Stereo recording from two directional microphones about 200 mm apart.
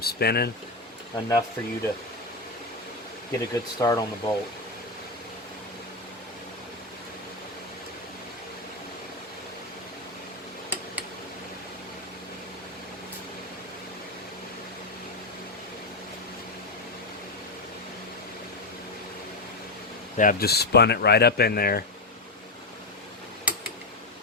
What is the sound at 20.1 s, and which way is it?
Speech, 45° left (ahead or behind).